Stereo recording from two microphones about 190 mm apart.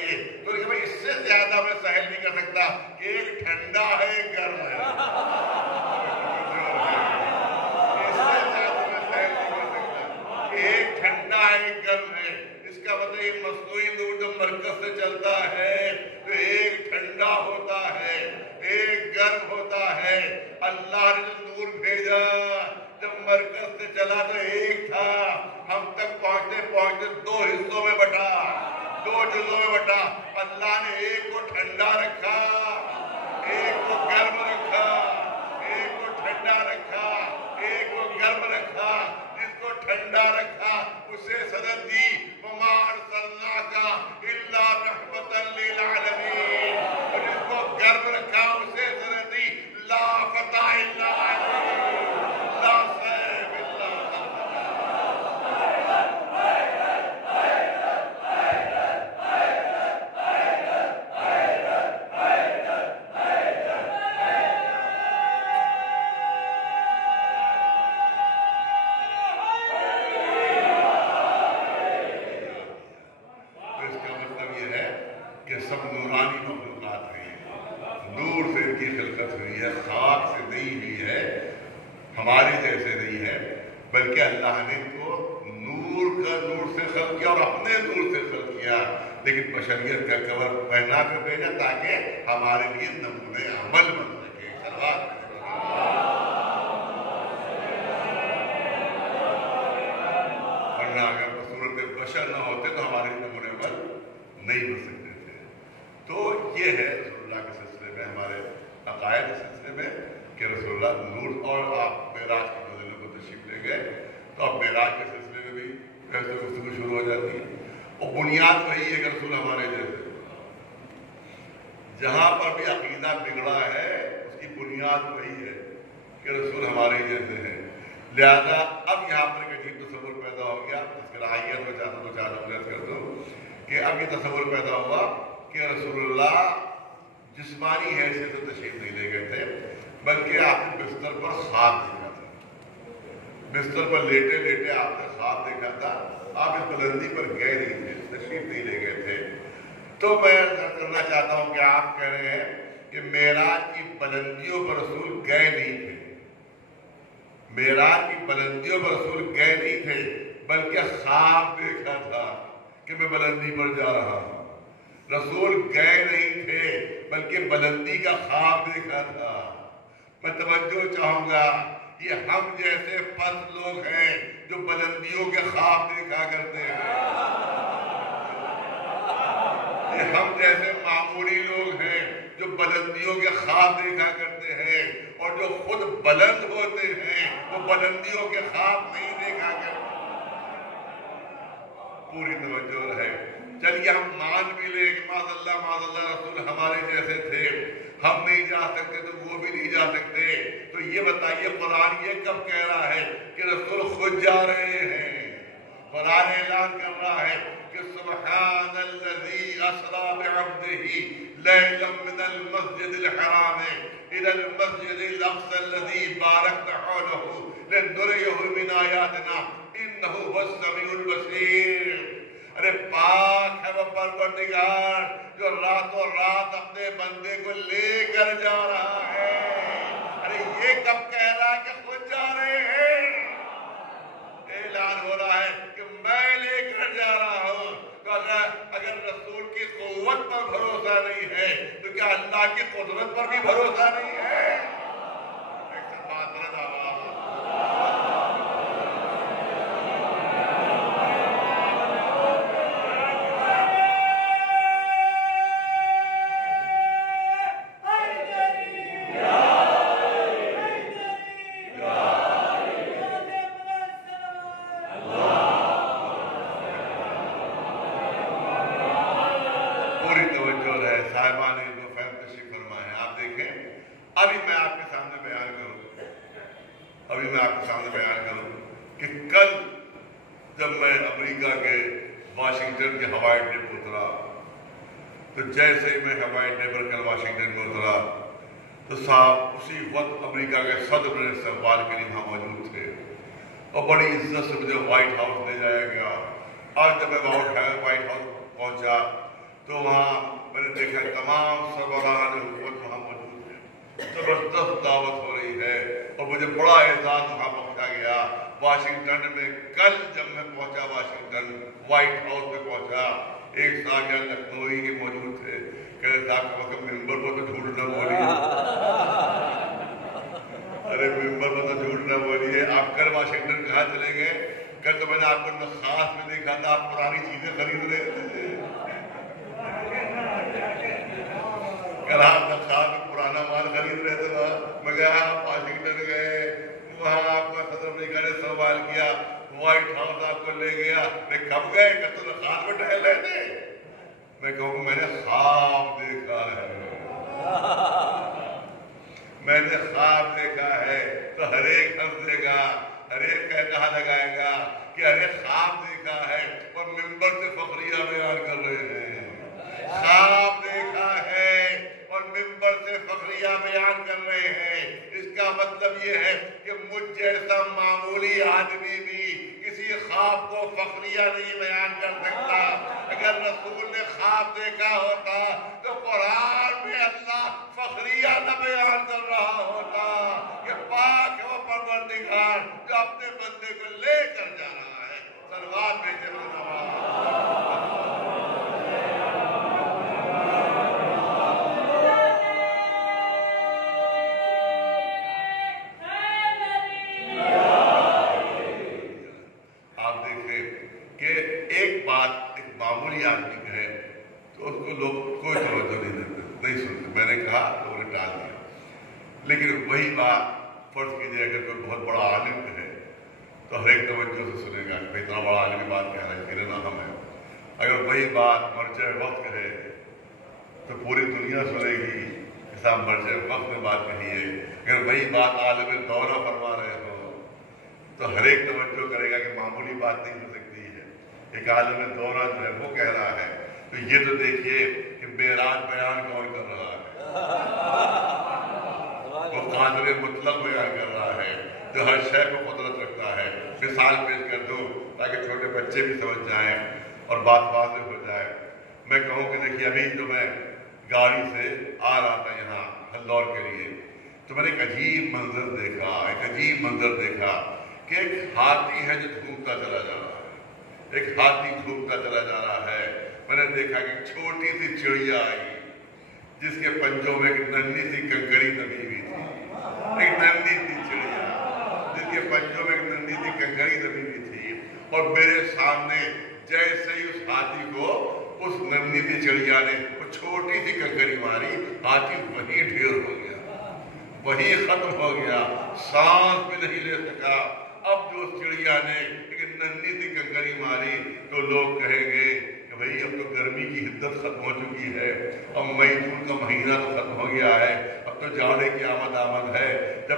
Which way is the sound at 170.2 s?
60° right (ahead or behind).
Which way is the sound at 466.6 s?
60° right (ahead or behind).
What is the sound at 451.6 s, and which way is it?
A man's voice, 60° right (ahead or behind).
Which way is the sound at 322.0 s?
60° right (ahead or behind).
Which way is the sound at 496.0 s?
60° right (ahead or behind).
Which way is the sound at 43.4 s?
60° right (ahead or behind).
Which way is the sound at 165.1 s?
60° right (ahead or behind).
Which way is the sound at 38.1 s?
60° right (ahead or behind).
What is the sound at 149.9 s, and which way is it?
A man's voice, 60° right (ahead or behind).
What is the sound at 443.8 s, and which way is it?
A man's voice, 55° right (ahead or behind).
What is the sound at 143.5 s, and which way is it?
A man's voice, 55° right (ahead or behind).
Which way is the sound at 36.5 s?
60° right (ahead or behind).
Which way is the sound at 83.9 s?
55° right (ahead or behind).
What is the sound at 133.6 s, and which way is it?
A man's voice, 60° right (ahead or behind).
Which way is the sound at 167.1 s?
60° right (ahead or behind).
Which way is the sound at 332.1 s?
60° right (ahead or behind).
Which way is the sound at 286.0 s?
60° right (ahead or behind).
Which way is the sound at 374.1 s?
60° right (ahead or behind).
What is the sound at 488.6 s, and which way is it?
A man's voice, 60° right (ahead or behind).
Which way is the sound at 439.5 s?
60° right (ahead or behind).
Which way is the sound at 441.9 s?
55° right (ahead or behind).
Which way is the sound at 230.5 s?
60° right (ahead or behind).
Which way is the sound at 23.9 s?
60° right (ahead or behind).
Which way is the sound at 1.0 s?
60° right (ahead or behind).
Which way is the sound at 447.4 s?
60° right (ahead or behind).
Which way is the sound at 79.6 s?
60° right (ahead or behind).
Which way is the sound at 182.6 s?
60° right (ahead or behind).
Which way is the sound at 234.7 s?
60° right (ahead or behind).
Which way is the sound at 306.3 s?
60° right (ahead or behind).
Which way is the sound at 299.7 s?
60° right (ahead or behind).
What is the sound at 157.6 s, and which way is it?
A man's voice, 60° right (ahead or behind).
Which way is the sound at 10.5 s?
60° right (ahead or behind).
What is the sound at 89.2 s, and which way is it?
A man's voice, 60° right (ahead or behind).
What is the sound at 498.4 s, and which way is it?
A man's voice, 60° right (ahead or behind).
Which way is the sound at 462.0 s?
60° right (ahead or behind).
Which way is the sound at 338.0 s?
60° right (ahead or behind).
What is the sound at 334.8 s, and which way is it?
A man's voice, 60° right (ahead or behind).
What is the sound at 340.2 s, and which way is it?
A man's voice, 60° right (ahead or behind).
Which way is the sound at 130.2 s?
60° right (ahead or behind).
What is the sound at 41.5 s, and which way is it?
A man's voice, 60° right (ahead or behind).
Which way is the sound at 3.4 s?
60° right (ahead or behind).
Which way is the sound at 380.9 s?
60° right (ahead or behind).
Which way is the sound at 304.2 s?
60° right (ahead or behind).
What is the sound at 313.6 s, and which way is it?
A man's voice, 60° right (ahead or behind).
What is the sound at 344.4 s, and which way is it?
A man's voice, 60° right (ahead or behind).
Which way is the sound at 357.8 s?
60° right (ahead or behind).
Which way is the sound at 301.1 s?
60° right (ahead or behind).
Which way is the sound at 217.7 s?
60° right (ahead or behind).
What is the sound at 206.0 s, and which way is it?
A man's voice, 55° right (ahead or behind).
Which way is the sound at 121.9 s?
60° right (ahead or behind).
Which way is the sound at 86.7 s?
60° right (ahead or behind).